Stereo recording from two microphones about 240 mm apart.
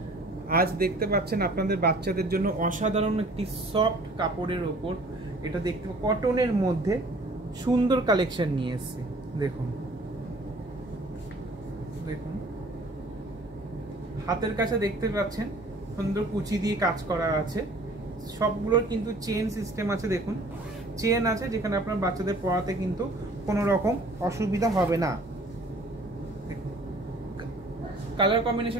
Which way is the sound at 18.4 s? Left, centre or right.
Centre.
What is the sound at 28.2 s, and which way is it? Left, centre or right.
A woman's voice, right.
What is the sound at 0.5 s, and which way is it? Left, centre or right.
Speech, right.